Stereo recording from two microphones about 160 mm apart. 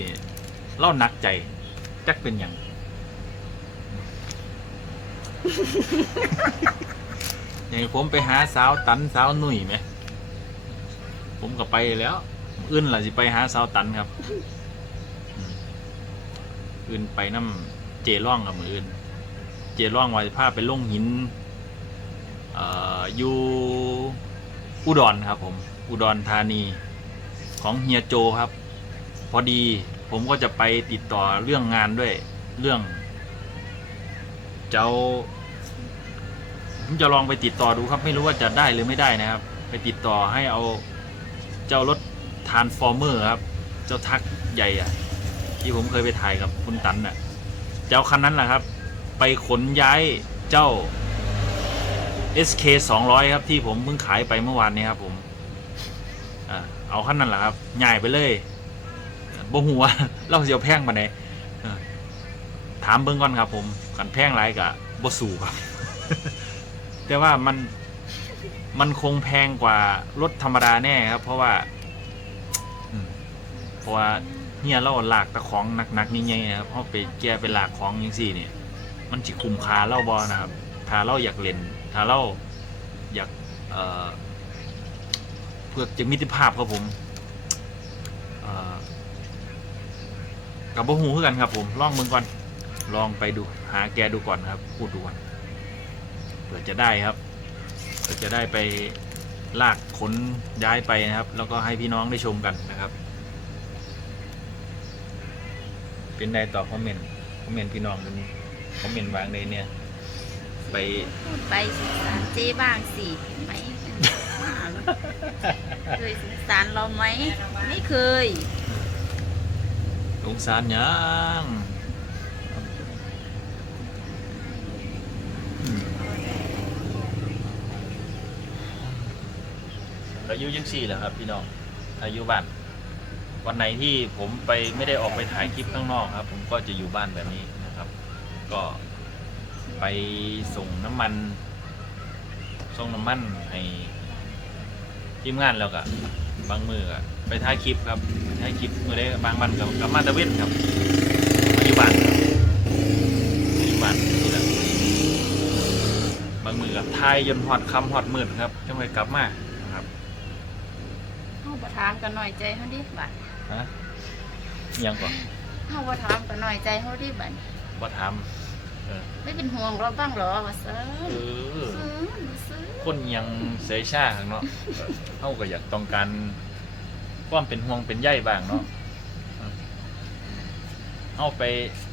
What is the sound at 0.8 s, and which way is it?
Speech, 20° left (ahead or behind).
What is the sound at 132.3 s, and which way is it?
A man's voice, 10° left (ahead or behind).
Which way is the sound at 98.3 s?
15° left (ahead or behind).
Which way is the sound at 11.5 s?
20° left (ahead or behind).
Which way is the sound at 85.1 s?
15° left (ahead or behind).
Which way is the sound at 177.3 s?
10° left (ahead or behind).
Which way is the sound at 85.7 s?
20° left (ahead or behind).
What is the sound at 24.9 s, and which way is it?
A man's voice, 20° left (ahead or behind).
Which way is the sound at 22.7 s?
20° left (ahead or behind).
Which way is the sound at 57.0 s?
20° left (ahead or behind).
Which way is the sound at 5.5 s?
15° right (ahead or behind).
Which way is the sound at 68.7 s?
15° left (ahead or behind).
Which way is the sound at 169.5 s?
20° right (ahead or behind).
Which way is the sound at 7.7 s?
20° left (ahead or behind).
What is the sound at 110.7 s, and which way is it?
Speech, 10° left (ahead or behind).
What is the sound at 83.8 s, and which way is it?
Speech, 20° left (ahead or behind).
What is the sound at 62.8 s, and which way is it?
A man's voice, 20° left (ahead or behind).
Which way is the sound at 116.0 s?
10° right (ahead or behind).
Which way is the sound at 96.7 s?
20° left (ahead or behind).